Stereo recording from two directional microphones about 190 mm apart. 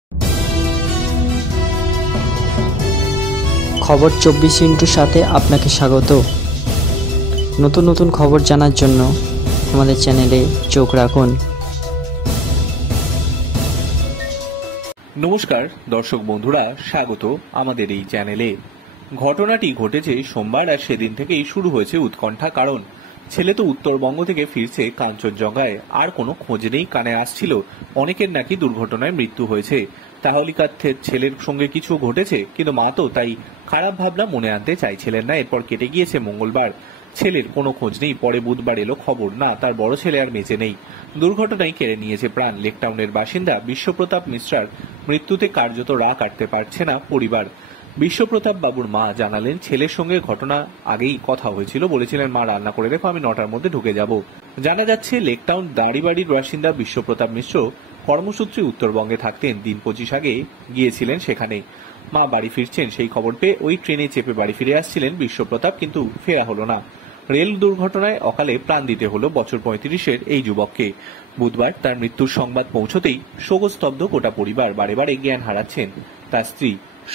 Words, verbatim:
খবর চব্বিশ ইন্টুর সাথে আপনাকে স্বাগত। নতুন নতুন খবর জানার জন্য আমাদের চ্যানেলে চোখ রাখুন। নমস্কার দর্শক বন্ধুরা, স্বাগত আমাদের এই চ্যানেলে। ঘটনাটি ঘটেছে সোমবার, আর সেদিন থেকেই শুরু হয়েছে উৎকণ্ঠা। কারণ ছেলে তো উত্তরবঙ্গ থেকে ফিরছে কাঞ্চনজঙ্ঘায়, আর কোনো খোঁজ নেই। কানে আসছিল অনেকের নাকি দুর্ঘটনায় মৃত্যু হয়েছে। তাহলে ছেলের সঙ্গে কিছু ঘটেছে, কিন্তু মা তো তাই খারাপ ভাবনা মনে আনতে চাইছিলেন না। এরপর কেটে গিয়েছে মঙ্গলবার, ছেলের কোনো খোঁজ নেই। পরে বুধবার এলো খবর, না তার বড় ছেলে আর বেঁচে নেই। দুর্ঘটনায় কেড়ে নিয়েছে প্রাণ। লেকটাউনের বাসিন্দা বিশ্বপ্রতাপ মিশ্রার মৃত্যুতে কার্যত রা কাটতে পারছে না পরিবার। বিশ্বপ্রতাপ বাবুর মা জানালেন, ছেলের সঙ্গে ঘটনা আগেই কথা হয়েছিল। বলেছিলেন, মা রান্না করে রেখো, আমি নটার মধ্যে ঢুকে যাব। জানা যাচ্ছে লেকটাউন দাঁড়িবাড়ির বাসিন্দা বিশ্বপ্রতাপ মিশ্র কর্মসূত্রে উত্তরবঙ্গে থাকতেন। দিন পঁচিশ আগে গিয়েছিলেন সেখানে। মা বাড়ি ফিরছেন সেই খবর পেয়ে ওই ট্রেনে চেপে বাড়ি ফিরে আসছিলেন বিশ্বপ্রতাপ, কিন্তু ফেরা হলো না। রেল দুর্ঘটনায় অকালে প্রাণ দিতে হলো বছর পঁয়ত্রিশের এই যুবককে। বুধবার তার মৃত্যুর সংবাদ পৌঁছতেই শোকস্তব্ধ গোটা পরিবার। বারে বারে জ্ঞান হারাচ্ছেন তার স্ত্রী।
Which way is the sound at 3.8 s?
Centre (ahead or behind).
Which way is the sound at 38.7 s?
50° right (ahead or behind).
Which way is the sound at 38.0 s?
45° right (ahead or behind).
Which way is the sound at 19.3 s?
45° right (ahead or behind).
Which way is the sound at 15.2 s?
50° right (ahead or behind).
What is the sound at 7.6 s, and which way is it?
Speech, centre (ahead or behind).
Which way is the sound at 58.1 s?
40° right (ahead or behind).